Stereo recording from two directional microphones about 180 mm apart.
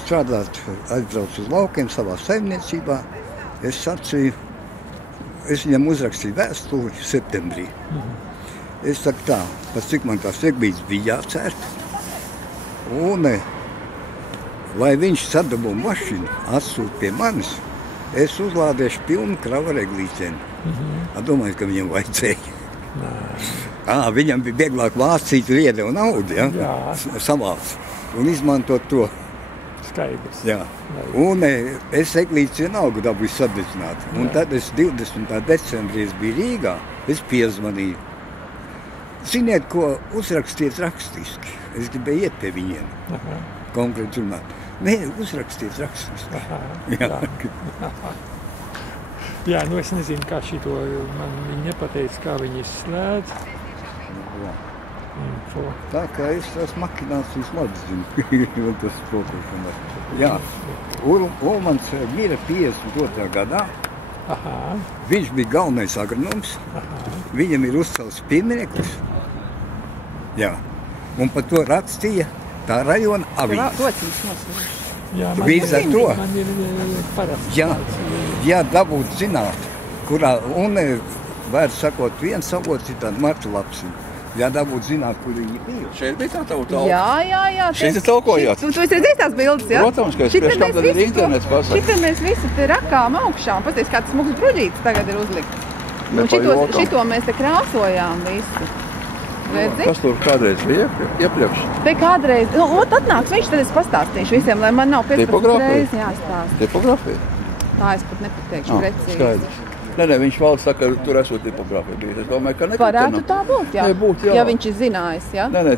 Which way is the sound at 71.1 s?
Centre (ahead or behind).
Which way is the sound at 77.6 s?
Centre (ahead or behind).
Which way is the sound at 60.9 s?
10° left (ahead or behind).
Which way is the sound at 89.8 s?
5° left (ahead or behind).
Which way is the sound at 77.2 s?
10° left (ahead or behind).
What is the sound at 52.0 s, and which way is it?
Speech, 10° right (ahead or behind).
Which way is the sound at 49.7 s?
40° left (ahead or behind).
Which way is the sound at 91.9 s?
10° right (ahead or behind).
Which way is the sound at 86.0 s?
Centre (ahead or behind).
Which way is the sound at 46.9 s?
Centre (ahead or behind).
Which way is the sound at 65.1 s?
5° left (ahead or behind).